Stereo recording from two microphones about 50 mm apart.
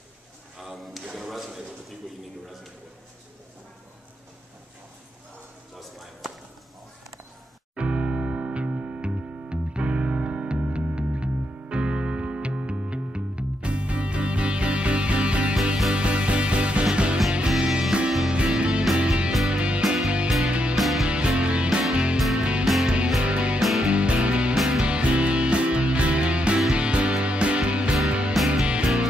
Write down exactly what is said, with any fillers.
Um, you're going to resonate with the people you need to resonate with. That's my opinion.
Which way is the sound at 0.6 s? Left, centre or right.
Centre.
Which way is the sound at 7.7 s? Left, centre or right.
Right.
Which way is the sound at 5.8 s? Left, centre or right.
Centre.